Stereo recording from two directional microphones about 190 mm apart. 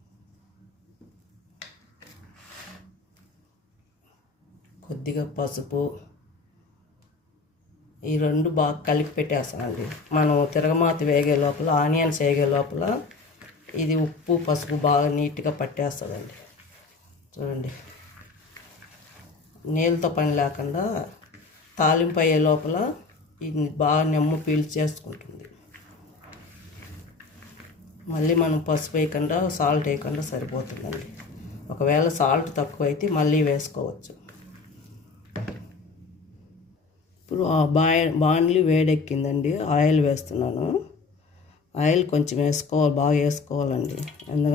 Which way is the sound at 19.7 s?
45° left (ahead or behind).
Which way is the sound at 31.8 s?
45° left (ahead or behind).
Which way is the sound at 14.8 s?
40° left (ahead or behind).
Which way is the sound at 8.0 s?
45° left (ahead or behind).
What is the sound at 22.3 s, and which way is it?
Speech, 40° left (ahead or behind).